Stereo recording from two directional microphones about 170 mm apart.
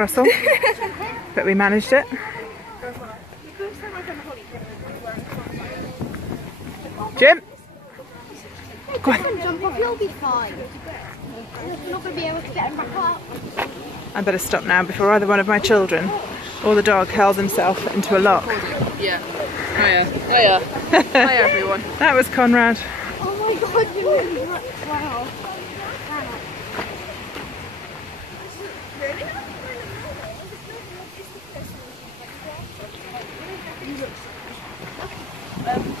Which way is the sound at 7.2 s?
15° right (ahead or behind).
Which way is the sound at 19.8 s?
90° right.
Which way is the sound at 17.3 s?
15° left (ahead or behind).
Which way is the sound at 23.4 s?
40° left (ahead or behind).